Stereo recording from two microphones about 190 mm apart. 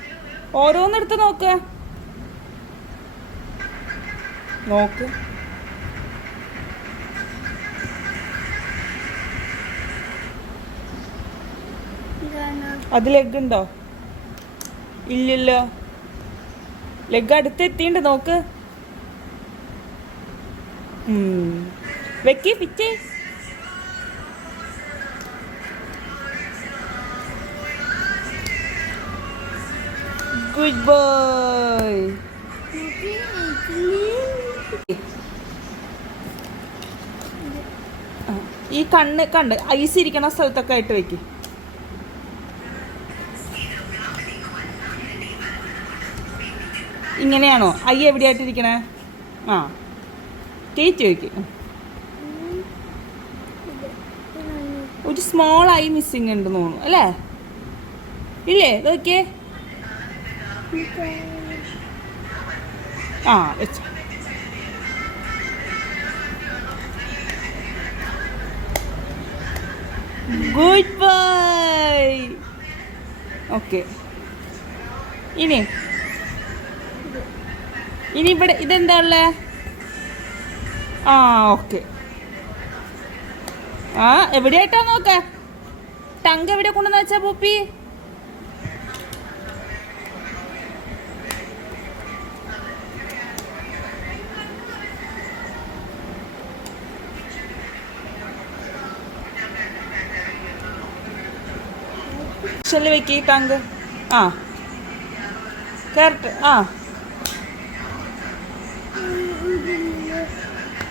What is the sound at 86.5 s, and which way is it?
A woman's voice, 40° right (ahead or behind).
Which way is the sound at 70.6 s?
35° right (ahead or behind).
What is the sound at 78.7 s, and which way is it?
A woman's voice, 35° right (ahead or behind).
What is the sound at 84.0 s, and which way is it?
A woman's voice, 35° right (ahead or behind).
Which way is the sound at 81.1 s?
30° right (ahead or behind).